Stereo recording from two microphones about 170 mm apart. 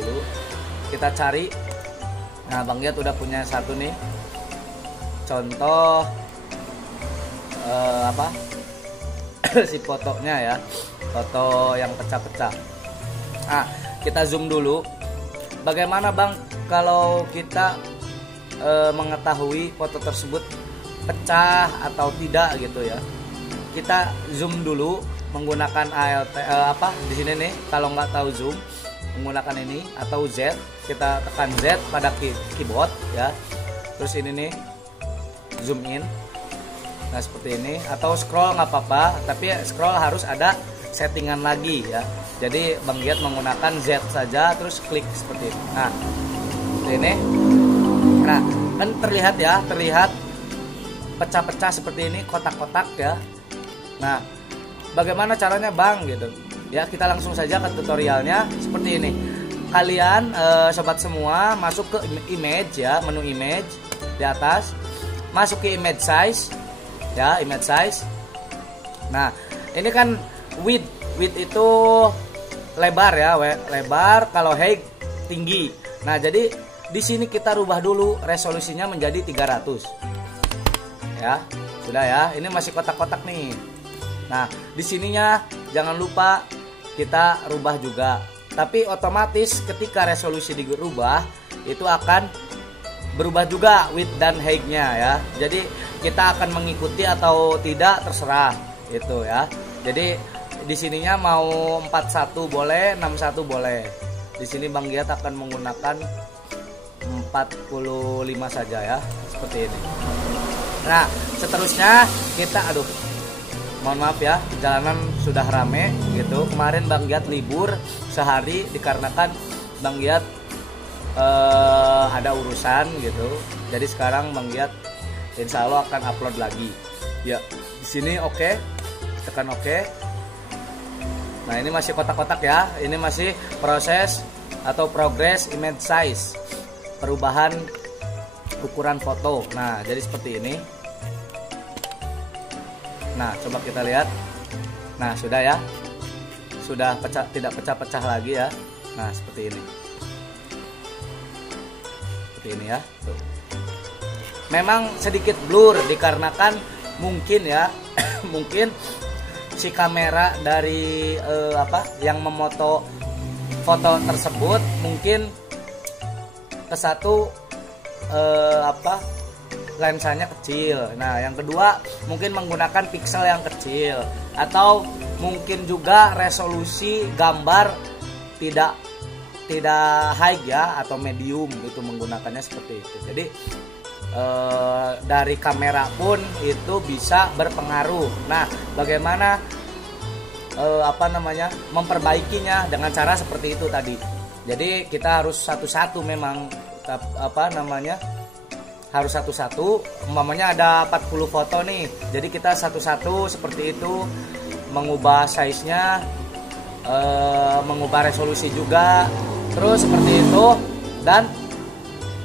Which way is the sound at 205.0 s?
20° left (ahead or behind).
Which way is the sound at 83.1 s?
20° left (ahead or behind).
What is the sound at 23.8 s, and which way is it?
Speech, 20° left (ahead or behind).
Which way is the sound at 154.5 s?
15° left (ahead or behind).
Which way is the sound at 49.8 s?
15° left (ahead or behind).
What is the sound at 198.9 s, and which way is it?
Speech, 20° left (ahead or behind).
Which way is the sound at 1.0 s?
15° left (ahead or behind).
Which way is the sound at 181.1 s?
20° left (ahead or behind).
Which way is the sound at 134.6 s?
20° left (ahead or behind).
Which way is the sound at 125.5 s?
20° left (ahead or behind).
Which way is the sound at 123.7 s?
20° left (ahead or behind).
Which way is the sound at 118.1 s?
20° left (ahead or behind).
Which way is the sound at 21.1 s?
15° left (ahead or behind).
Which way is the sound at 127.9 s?
15° left (ahead or behind).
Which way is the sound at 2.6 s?
20° left (ahead or behind).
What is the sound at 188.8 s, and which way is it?
Speech, 20° left (ahead or behind).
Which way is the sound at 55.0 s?
20° left (ahead or behind).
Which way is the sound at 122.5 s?
15° left (ahead or behind).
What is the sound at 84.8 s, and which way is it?
Speech, 20° left (ahead or behind).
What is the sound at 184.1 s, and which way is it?
Speech, 20° left (ahead or behind).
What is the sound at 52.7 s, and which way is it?
Speech, 20° left (ahead or behind).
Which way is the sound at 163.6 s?
15° left (ahead or behind).